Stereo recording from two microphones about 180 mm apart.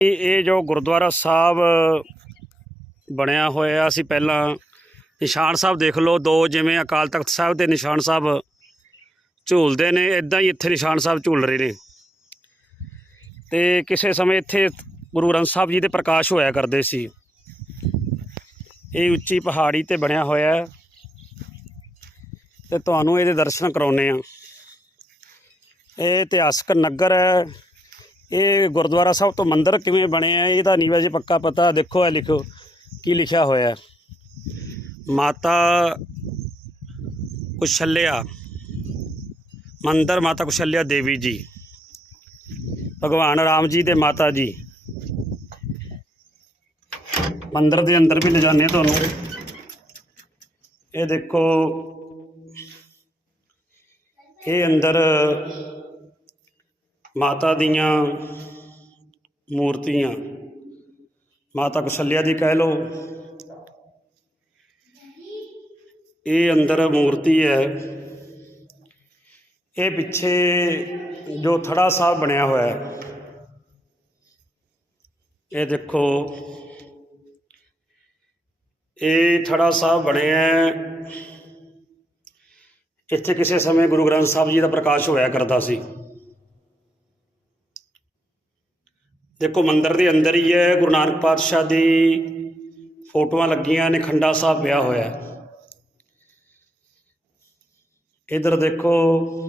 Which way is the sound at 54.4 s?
15° left (ahead or behind).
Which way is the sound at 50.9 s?
15° left (ahead or behind).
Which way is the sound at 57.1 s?
5° left (ahead or behind).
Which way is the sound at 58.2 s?
10° left (ahead or behind).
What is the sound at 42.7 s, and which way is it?
Speech, 15° left (ahead or behind).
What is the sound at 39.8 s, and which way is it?
A man's voice, centre (ahead or behind).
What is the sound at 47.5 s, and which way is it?
Speech, 20° left (ahead or behind).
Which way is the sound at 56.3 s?
70° left (ahead or behind).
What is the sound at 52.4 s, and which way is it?
Music, 15° left (ahead or behind).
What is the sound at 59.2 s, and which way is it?
Clicking, 5° left (ahead or behind).